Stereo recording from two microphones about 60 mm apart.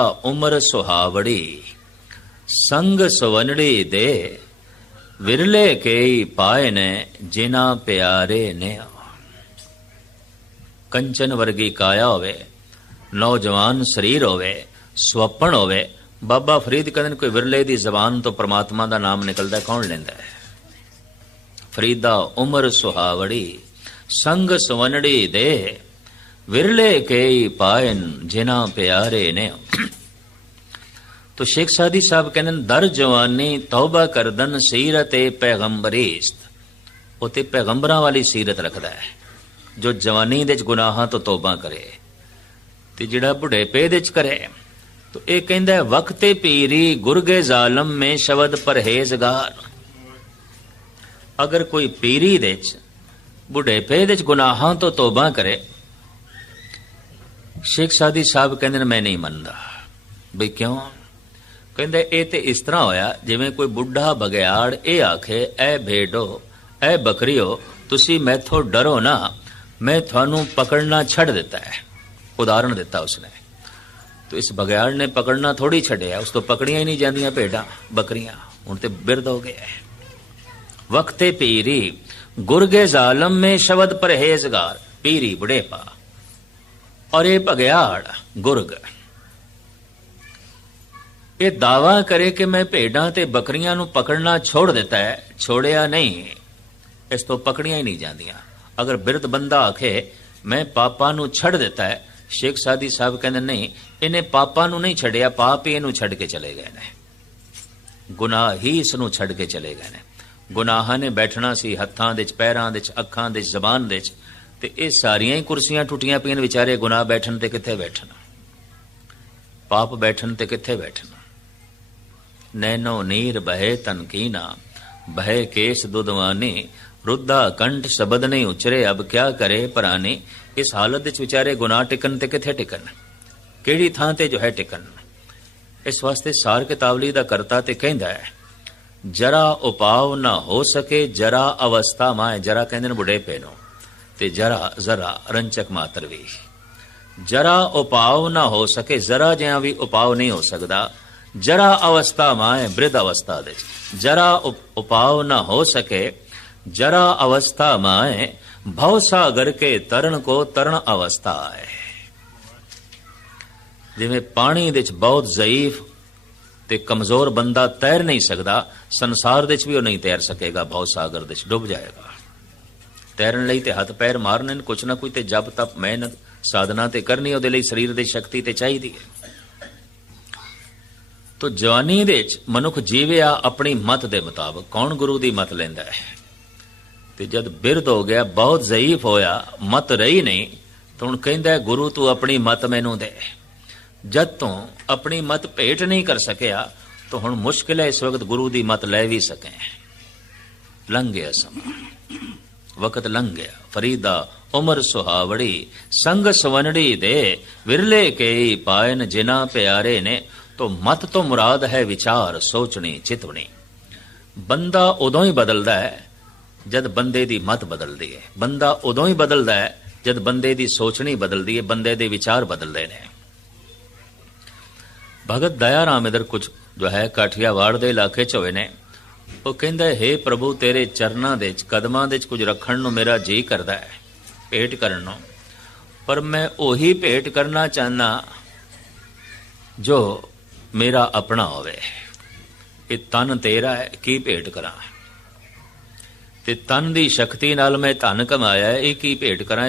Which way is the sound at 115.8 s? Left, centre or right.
Centre.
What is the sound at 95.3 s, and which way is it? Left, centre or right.
Speech, centre.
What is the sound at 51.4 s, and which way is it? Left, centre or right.
A man's voice, left.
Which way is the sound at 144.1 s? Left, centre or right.
Left.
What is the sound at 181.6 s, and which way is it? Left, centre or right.
Speech, left.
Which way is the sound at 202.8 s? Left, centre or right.
Left.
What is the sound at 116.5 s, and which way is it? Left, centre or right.
Speech, centre.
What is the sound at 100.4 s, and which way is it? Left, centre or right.
A man's voice, left.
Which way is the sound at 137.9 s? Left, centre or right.
Left.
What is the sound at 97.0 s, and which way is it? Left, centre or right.
Speech, left.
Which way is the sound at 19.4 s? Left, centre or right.
Centre.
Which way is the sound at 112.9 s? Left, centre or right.
Left.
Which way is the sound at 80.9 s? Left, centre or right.
Left.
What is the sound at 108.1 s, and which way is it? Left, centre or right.
A man's voice, left.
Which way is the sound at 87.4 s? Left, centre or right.
Left.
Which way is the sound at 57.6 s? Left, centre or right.
Left.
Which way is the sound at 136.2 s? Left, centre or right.
Left.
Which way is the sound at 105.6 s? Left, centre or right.
Left.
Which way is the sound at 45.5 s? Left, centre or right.
Left.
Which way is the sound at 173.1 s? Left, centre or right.
Left.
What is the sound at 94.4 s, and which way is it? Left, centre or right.
A man's voice, left.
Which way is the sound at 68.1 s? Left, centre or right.
Left.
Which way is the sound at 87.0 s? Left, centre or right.
Left.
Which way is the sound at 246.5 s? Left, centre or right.
Left.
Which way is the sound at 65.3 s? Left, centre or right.
Centre.